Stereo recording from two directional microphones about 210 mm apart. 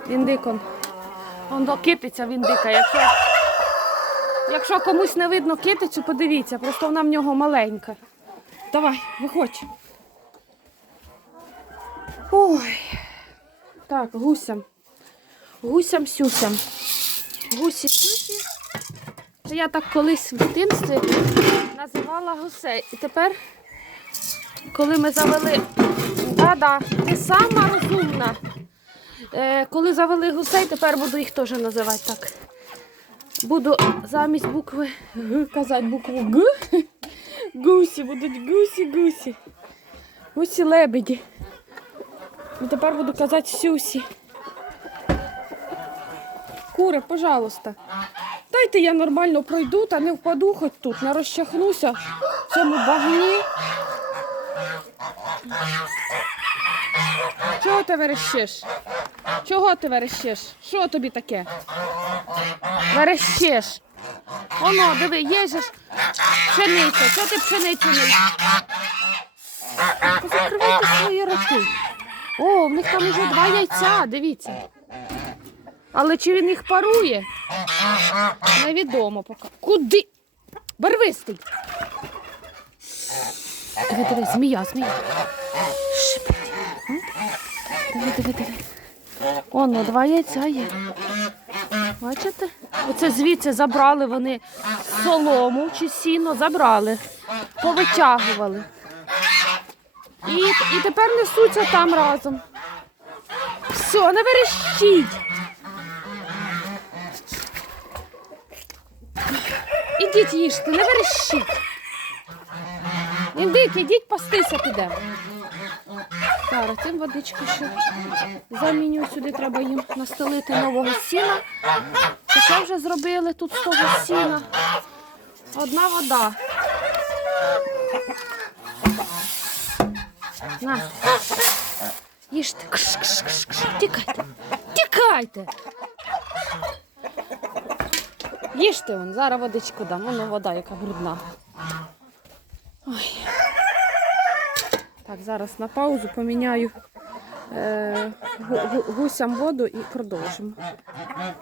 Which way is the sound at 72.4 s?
15° right (ahead or behind).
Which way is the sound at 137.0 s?
45° right (ahead or behind).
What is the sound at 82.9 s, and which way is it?
Snoring, 55° left (ahead or behind).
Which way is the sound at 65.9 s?
50° left (ahead or behind).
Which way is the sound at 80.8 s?
25° right (ahead or behind).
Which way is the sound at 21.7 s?
10° right (ahead or behind).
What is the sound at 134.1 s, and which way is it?
Speech, 10° left (ahead or behind).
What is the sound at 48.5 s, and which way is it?
Speech, 35° right (ahead or behind).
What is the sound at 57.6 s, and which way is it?
Speech, 20° right (ahead or behind).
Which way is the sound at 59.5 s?
25° right (ahead or behind).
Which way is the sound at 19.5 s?
Centre (ahead or behind).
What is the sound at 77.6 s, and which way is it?
Goose, 25° left (ahead or behind).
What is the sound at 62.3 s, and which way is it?
Goose, 30° left (ahead or behind).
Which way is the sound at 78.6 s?
25° right (ahead or behind).